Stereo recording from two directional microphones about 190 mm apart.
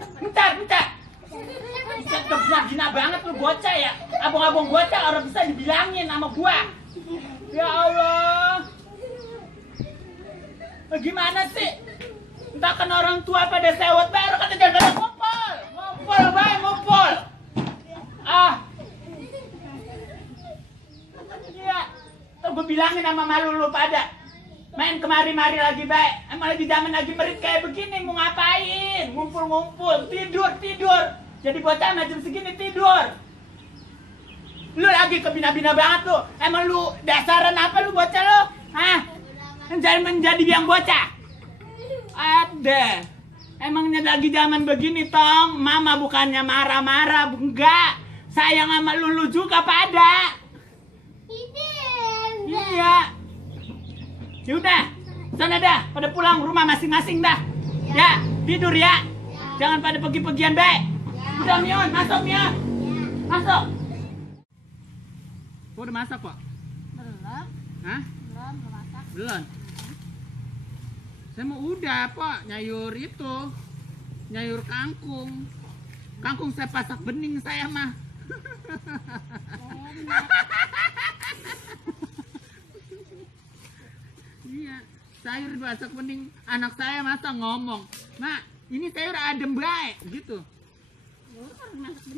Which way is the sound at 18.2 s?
5° left (ahead or behind).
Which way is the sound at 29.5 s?
5° left (ahead or behind).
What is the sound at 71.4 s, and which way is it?
A woman's voice, centre (ahead or behind).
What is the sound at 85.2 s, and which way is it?
A woman's voice, centre (ahead or behind).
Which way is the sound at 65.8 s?
Centre (ahead or behind).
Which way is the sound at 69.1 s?
Centre (ahead or behind).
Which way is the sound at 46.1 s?
5° left (ahead or behind).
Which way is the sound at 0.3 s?
5° left (ahead or behind).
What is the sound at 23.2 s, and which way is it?
A man's voice, 5° left (ahead or behind).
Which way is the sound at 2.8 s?
10° left (ahead or behind).